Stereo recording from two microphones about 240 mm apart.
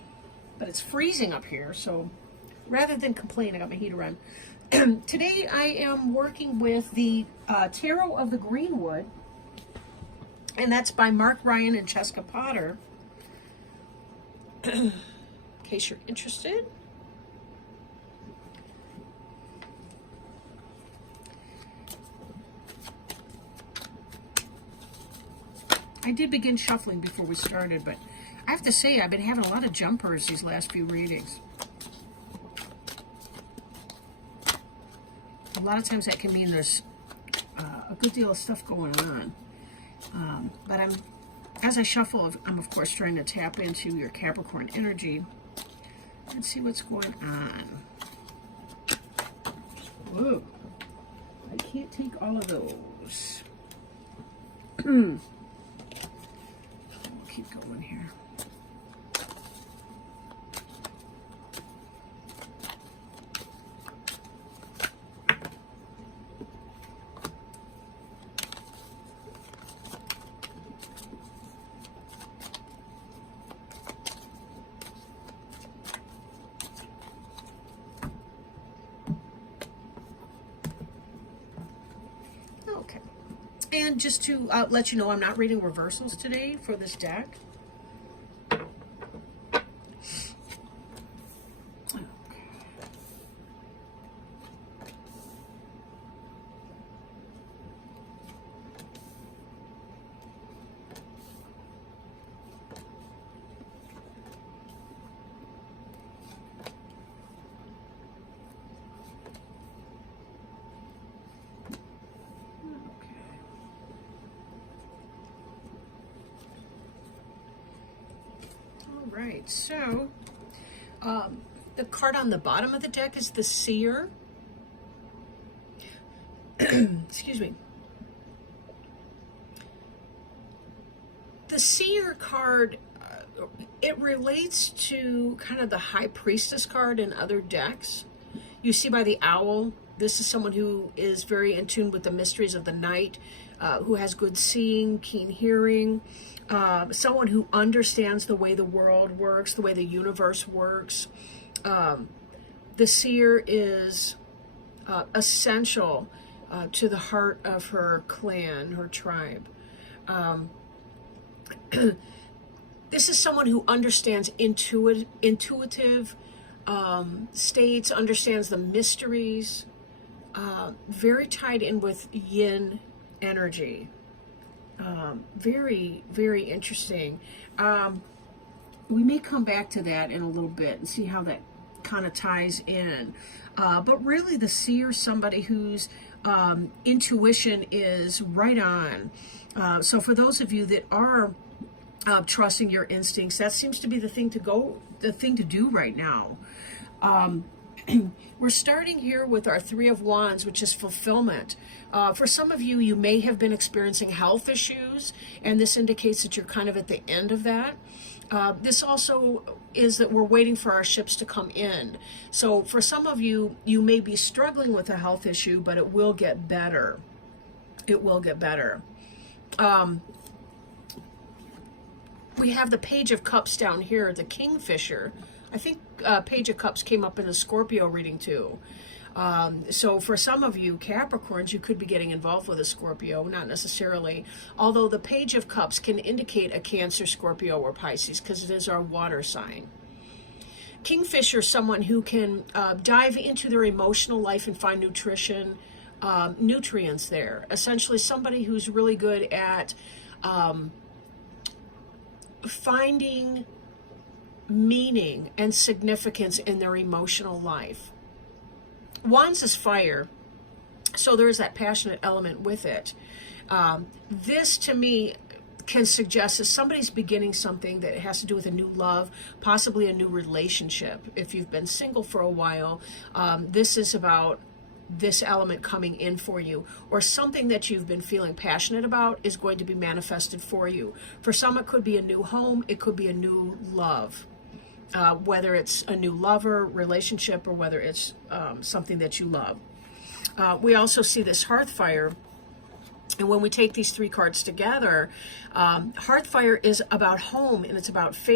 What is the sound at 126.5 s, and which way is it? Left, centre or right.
Speech, left.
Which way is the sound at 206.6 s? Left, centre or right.
Left.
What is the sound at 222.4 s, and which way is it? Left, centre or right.
A woman's voice, left.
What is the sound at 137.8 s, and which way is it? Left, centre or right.
Speech, left.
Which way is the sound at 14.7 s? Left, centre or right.
Left.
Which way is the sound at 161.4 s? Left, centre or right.
Left.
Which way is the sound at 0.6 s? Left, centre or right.
Left.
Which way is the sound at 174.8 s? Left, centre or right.
Left.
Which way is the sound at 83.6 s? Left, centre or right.
Left.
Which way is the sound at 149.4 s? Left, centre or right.
Left.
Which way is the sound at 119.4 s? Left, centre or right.
Left.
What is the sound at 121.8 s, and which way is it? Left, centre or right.
Speech, left.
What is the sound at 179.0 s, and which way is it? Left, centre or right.
Speech, left.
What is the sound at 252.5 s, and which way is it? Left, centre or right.
A woman's voice, left.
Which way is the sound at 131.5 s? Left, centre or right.
Left.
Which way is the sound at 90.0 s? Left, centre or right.
Left.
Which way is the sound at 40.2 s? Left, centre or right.
Left.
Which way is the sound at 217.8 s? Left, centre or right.
Left.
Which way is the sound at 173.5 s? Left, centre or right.
Left.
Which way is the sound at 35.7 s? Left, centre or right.
Left.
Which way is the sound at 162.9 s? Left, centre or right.
Left.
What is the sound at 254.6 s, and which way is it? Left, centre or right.
A woman's voice, left.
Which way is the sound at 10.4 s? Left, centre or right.
Left.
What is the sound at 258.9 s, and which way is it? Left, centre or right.
A woman's voice, left.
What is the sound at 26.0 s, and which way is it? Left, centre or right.
Speech, left.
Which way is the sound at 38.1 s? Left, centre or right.
Left.